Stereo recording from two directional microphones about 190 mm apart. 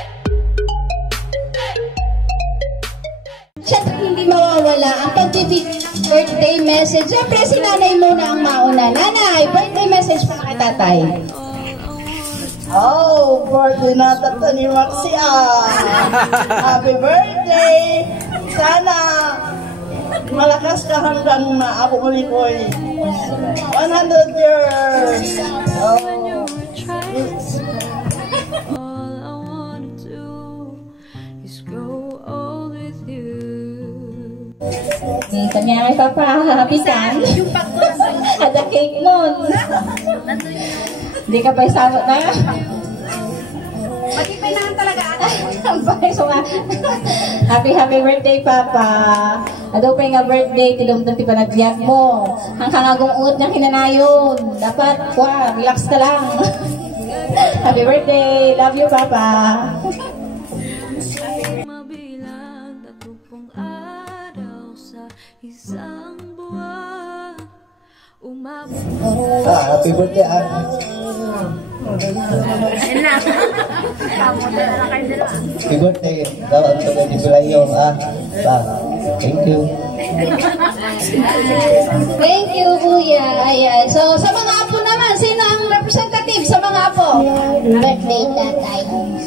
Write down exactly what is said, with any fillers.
Chat hindi mawawala ang pag-birthday message. Siyempre si nanay muna ang mauna. Nanay, birthday message para kay tatay. Oh, birthday na tato ni Maxi ah. Happy birthday! Sana malakas ka hanggang maabot mo ni Koy. one hundred years! Oh. All I wanna do is grow old with you. Kanya ay papahapitan. Yung pagkulang ada cake nun. Hindi ka pa isabot na. Magipinahan talaga ata. Happy happy birthday Papa. Ado pa nga birthday tilumdum ti panagbiag mo. Hanggang agong uot nga kinanayon. Dapat kwa relax ka lang. Happy birthday. Love you Papa. Mabilang tatupong araw sa isang buwan. Umabot. Ah, happy birthday ah. Happy birthday. Dapat ito na dipulayo ah. Thank you. Thank you, Kuya. Ayan. So, sa mga apo naman, sino ang representative sa mga apo? Birthday tatay.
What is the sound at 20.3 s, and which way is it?
Music, 30° right (ahead or behind).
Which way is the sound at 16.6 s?
30° right (ahead or behind).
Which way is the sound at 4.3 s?
35° right (ahead or behind).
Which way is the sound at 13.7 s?
30° right (ahead or behind).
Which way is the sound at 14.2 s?
30° right (ahead or behind).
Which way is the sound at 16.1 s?
5° right (ahead or behind).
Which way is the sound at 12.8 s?
30° right (ahead or behind).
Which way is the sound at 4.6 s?
35° right (ahead or behind).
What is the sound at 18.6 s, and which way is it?
A child's voice, 30° right (ahead or behind).